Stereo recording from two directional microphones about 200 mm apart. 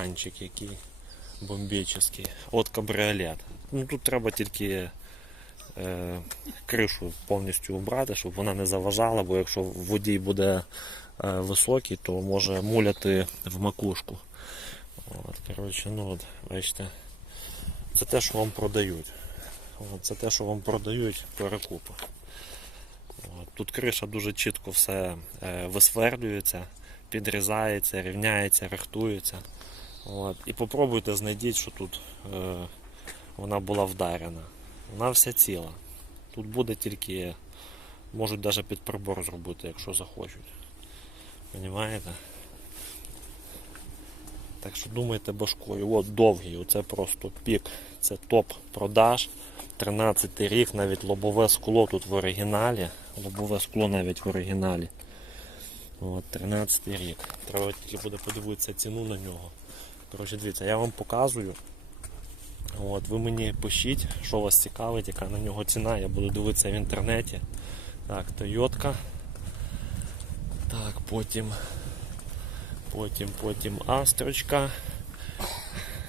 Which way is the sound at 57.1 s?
5° right (ahead or behind).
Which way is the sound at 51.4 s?
Centre (ahead or behind).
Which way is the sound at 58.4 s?
35° right (ahead or behind).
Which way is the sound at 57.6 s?
25° right (ahead or behind).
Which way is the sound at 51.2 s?
25° right (ahead or behind).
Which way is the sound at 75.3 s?
20° left (ahead or behind).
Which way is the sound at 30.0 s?
25° right (ahead or behind).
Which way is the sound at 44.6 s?
5° right (ahead or behind).